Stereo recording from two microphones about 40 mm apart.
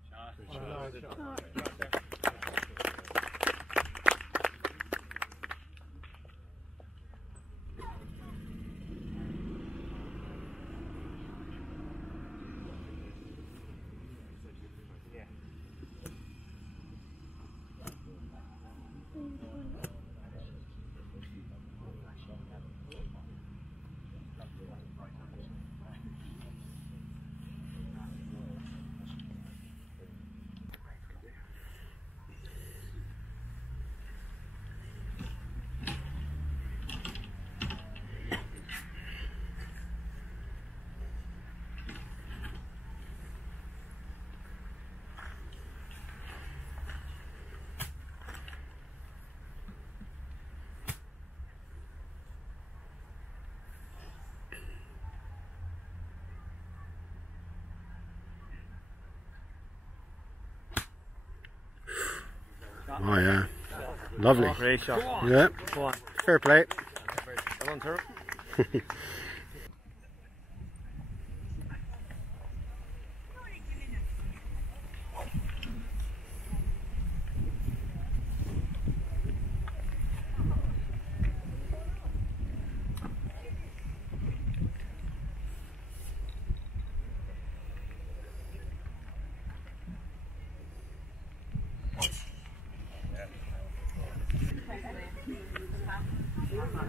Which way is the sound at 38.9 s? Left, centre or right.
Right.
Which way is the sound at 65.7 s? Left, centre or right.
Centre.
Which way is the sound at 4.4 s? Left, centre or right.
Centre.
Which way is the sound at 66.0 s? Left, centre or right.
Right.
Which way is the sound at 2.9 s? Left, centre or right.
Right.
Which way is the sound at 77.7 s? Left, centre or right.
Centre.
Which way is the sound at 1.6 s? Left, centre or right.
Right.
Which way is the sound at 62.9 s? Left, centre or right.
Right.